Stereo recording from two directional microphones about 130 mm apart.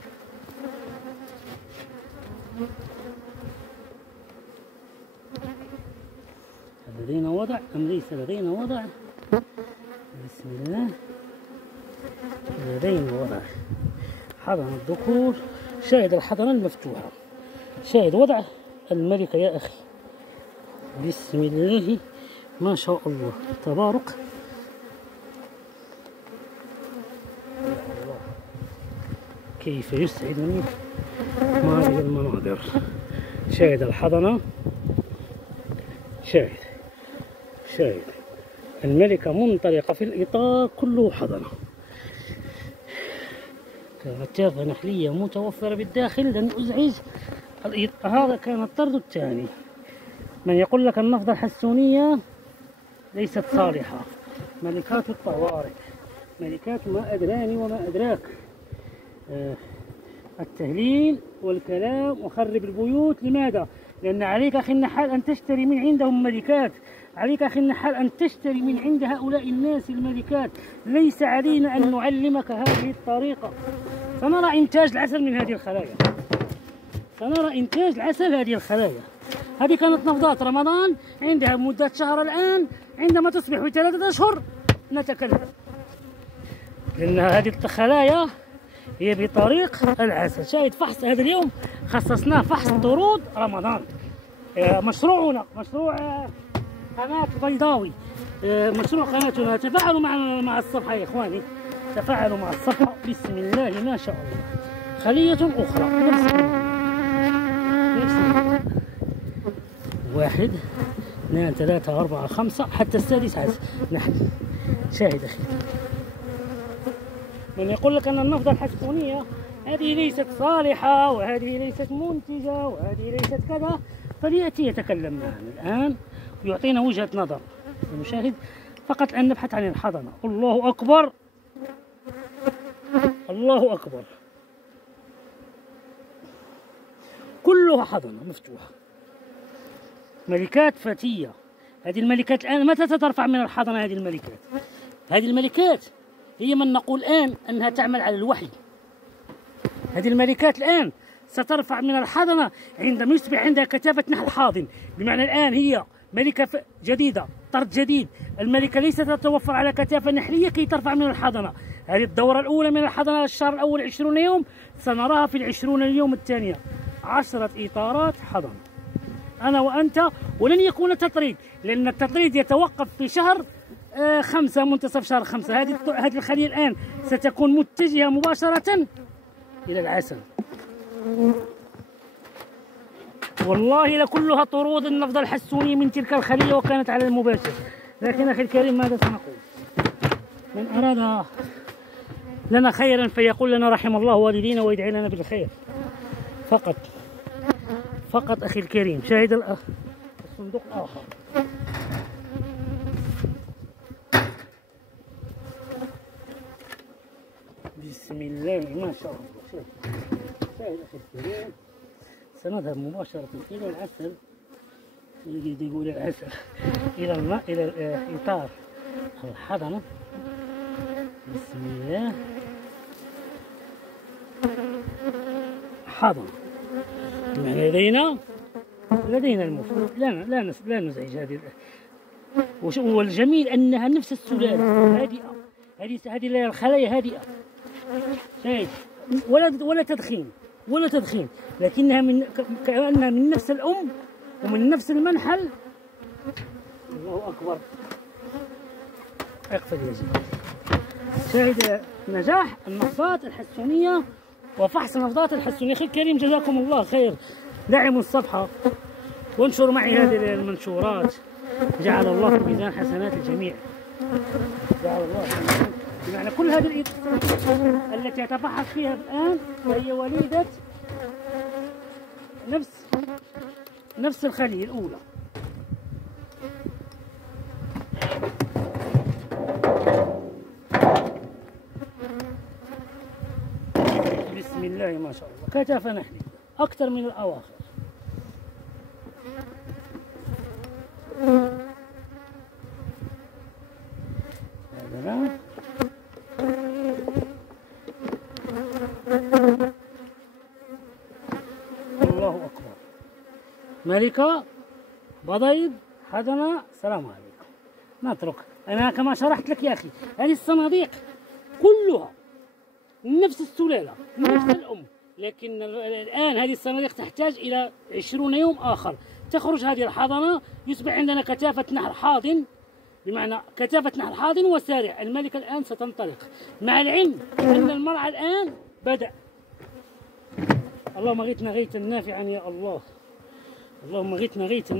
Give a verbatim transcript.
لدينا وضع أم ليس لدينا وضع؟ بسم الله. لدينا وضع حضن الذكور. شاهد الحضنة المفتوحة. شاهد وضع الملكة يا أخي. بسم الله ما شاء الله تبارك. كيف يسعدني هذه المناظر. شاهد الحضنة. شاهد شاهد الملكة منطلقة في الإطار كله حضنة. كانت تافهة نحلية متوفرة بالداخل لن أزعج. هذا كان الطرد الثاني. من يقول لك النفضة الحسونية ليست صالحة. ملكات الطوارئ، ملكات ما أدراني وما أدراك. آه التهليل والكلام وخرب البيوت. لماذا؟ لأن عليك أخي النحال أن تشتري من عندهم ملكات. عليك أخي النحال أن تشتري من عند هؤلاء الناس الملكات. ليس علينا أن نعلمك هذه الطريقة. سنرى إنتاج العسل من هذه الخلايا. سنرى إنتاج العسل هذه الخلايا. هذه كانت نفضات رمضان عندها مدة شهر. الآن عندما تصبح بثلاثة أشهر نتكلم، لأن هذه الخلايا هي بطريق العسل. شاهد فحص هذا اليوم خصصناه فحص طرود رمضان. مشروعنا مشروع قناة بيضاوي، مشروع قناتنا. تفاعلوا مع مع الصفحة يا إخواني، تفاعلوا مع الصفحة. بسم الله ما شاء الله. خلية أخرى نفس نفس واحد اثنان ثلاثة أربعة خمسة حتى السادس عز. نحن شاهد أخي. من يقول لك أن النفضة الحسونية هذه ليست صالحة وهذه ليست منتجة وهذه ليست كذا، فليأتي يتكلم معنا الآن ويعطينا وجهة نظر. المشاهد فقط أن نبحث عن الحضنة. الله أكبر الله أكبر. كلها حضنة مفتوحة. ملكات فتية. هذه الملكات الآن متى سترفع من الحضنة؟ هذه الملكات هذه الملكات هي من نقول الآن أنها تعمل على الوحي. هذه الملكات الآن سترفع من الحضنة عندما يصبح عندها كثافة نحل حاضن. بمعنى الآن هي ملكة جديدة، طرد جديد. الملكة ليست تتوفر على كثافة نحلية كي ترفع من الحضنة. هذه الدورة الأولى من الحضنة الشهر الأول عشرون يوم، سنراها في العشرون اليوم الثانية عشرة إطارات حضن. أنا وأنت. ولن يكون تطريد، لأن التطريد يتوقف في شهر آه خمسة، منتصف شهر خمسة. هذه هذه الخلية الآن ستكون متجهة مباشرة إلى العسل. والله لكلها طرود النفضة الحسونية من تلك الخلية وكانت على المباشر، لكن أخي الكريم ماذا سنقول؟ من أراد لنا خيرا فيقول لنا رحم الله والدينا ويدعي لنا بالخير فقط فقط. أخي الكريم شاهد الصندوق الآخر، بسم الله ما شاء الله. شاهد أخي الكريم، سنذهب مباشرة إلى العسل، يريد يقول العسل إلى الماء إلى إطار الحضنة. بسم الله، حضنة لدينا لدينا المفروض لا لا لا نزعج هذه. والجميل أنها نفس السلالة هادئة، هذه هذه الخلايا هادئة، شايف؟ ولا ولا تدخين ولا تدخين، لكنها من كأنها من نفس الأم ومن نفس المنحل. الله أكبر. اقفل يا زلمة. شاهد نجاح النفضات الحسونية وفحص النفضات الحسونية. أخي الكريم جزاكم الله خير، دعموا الصفحة وانشروا معي هذه المنشورات. جعل الله في ميزان حسنات الجميع، جعل الله في بمعنى كل هذه الإطارات التي أتبحث فيها الآن وهي وليدة نفس نفس الخلية الأولى. بسم الله ما شاء الله، كتف نحلي أكثر من الأواخر. هذا الله أكبر. ملكة بضيض حضنة. السلام عليكم. نترك أنا كما شرحت لك يا أخي، هذه الصناديق كلها نفس السلالة نفس الأم، لكن الآن هذه الصناديق تحتاج إلى عشرون يوم آخر. تخرج هذه الحضنة، يصبح عندنا كثافة نحل حاضن، بمعنى كثافة نحل حاضن وسارع. الملكة الآن ستنطلق، مع العلم أن المرعى الآن بدأ. اللهم غيثنا غيثا نافعا يا الله، اللهم غيثنا غيثا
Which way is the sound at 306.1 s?
20° left (ahead or behind).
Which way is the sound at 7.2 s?
10° left (ahead or behind).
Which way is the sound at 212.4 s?
20° left (ahead or behind).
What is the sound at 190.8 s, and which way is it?
Speech, 35° right (ahead or behind).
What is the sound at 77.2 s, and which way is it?
Speech, 5° right (ahead or behind).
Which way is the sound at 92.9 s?
15° right (ahead or behind).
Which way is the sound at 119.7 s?
60° right (ahead or behind).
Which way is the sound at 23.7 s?
20° left (ahead or behind).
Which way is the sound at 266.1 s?
20° left (ahead or behind).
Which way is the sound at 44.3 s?
Centre (ahead or behind).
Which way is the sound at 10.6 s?
15° left (ahead or behind).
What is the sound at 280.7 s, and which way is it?
Door, 10° right (ahead or behind).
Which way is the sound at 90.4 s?
40° left (ahead or behind).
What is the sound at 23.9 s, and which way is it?
Bee, 25° left (ahead or behind).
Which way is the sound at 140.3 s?
5° left (ahead or behind).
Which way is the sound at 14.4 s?
20° left (ahead or behind).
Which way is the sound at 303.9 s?
35° left (ahead or behind).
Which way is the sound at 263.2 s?
10° right (ahead or behind).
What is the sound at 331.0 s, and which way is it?
Speech, 40° left (ahead or behind).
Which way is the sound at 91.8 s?
5° left (ahead or behind).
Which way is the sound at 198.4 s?
15° left (ahead or behind).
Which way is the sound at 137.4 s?
25° left (ahead or behind).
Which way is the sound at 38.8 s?
15° left (ahead or behind).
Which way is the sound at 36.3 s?
15° left (ahead or behind).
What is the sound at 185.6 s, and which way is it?
Speech, 15° left (ahead or behind).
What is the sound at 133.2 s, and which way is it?
Insect, 15° left (ahead or behind).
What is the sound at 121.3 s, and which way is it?
Speech, 30° left (ahead or behind).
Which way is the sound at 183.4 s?
20° right (ahead or behind).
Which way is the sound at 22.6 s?
35° left (ahead or behind).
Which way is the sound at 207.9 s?
15° left (ahead or behind).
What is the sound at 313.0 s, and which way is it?
Speech, 40° left (ahead or behind).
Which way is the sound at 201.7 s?
25° left (ahead or behind).